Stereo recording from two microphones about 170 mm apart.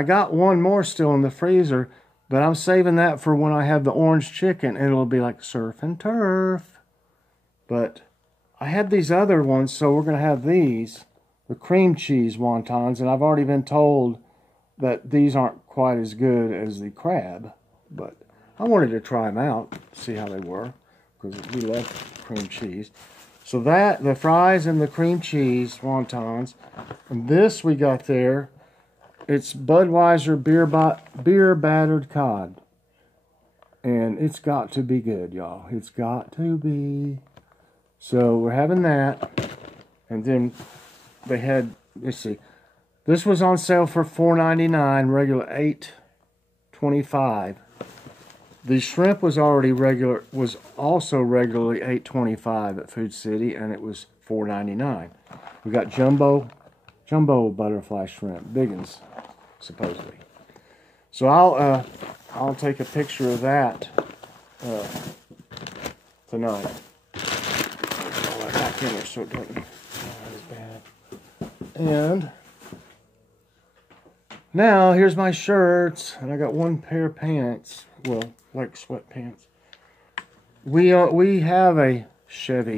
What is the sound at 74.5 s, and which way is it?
Speech, 10° right (ahead or behind).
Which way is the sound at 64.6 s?
20° left (ahead or behind).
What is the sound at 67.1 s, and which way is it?
Crumpling, 30° left (ahead or behind).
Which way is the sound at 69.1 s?
5° left (ahead or behind).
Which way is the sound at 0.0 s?
5° left (ahead or behind).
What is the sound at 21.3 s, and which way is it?
Speech, 40° left (ahead or behind).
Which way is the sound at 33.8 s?
15° right (ahead or behind).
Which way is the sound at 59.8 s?
35° left (ahead or behind).